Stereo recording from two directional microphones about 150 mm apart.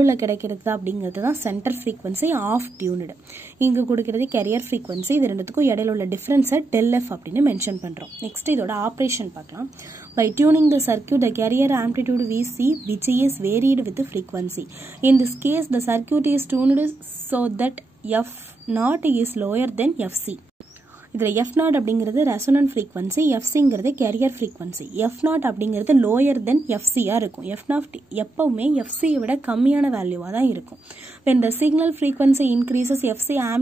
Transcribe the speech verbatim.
கிடைக்கிறது அப்படிங்கிறது தான் சென்டர் ஃப்ரீக்வன்சி ஆஃப் டியூன்டு. இங்கே கொடுக்கிறது கேரியர் ஃப்ரீக்வன்சி. இது ரெண்டுத்துக்கும் இடையில உள்ள டிஃபரன்ஸை டெல் எஃப் அப்படின்னு மென்ஷன் பண்ணுறோம். நெக்ஸ்ட் இதோட ஆப்ரேஷன் பார்க்கலாம். By tuning the circuit the carrier amplitude we see which is variate with frequency. In this case the circuit is tuned so that F naught is lower then F C. இதில் F naught அப்படிங்கிறது resonant frequency, எஃப்சிங்கிறது carrier frequency. F naught அப்படிங்கிறது lower தென் எஃப்சியாக இருக்கும். F naught எப்பவுமே எஃப்சியை விட கம்மியான வேல்யூவாக தான் இருக்கும். when the signal frequency increases FC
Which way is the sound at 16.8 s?
10° right (ahead or behind).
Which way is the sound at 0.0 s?
20° right (ahead or behind).